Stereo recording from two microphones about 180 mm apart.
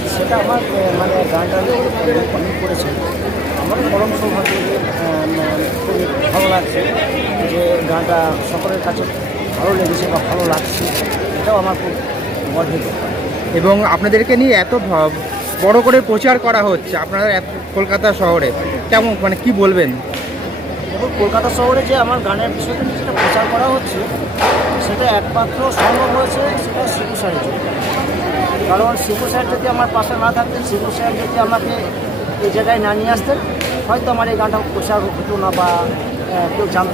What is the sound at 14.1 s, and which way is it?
Speech, 25° right (ahead or behind).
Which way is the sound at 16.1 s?
30° right (ahead or behind).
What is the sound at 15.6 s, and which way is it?
Speech, 10° right (ahead or behind).